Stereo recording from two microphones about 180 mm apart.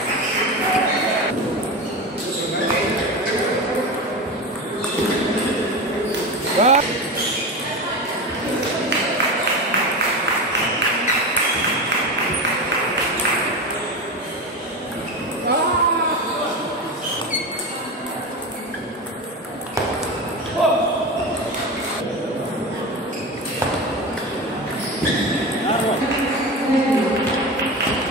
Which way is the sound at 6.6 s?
40° right (ahead or behind).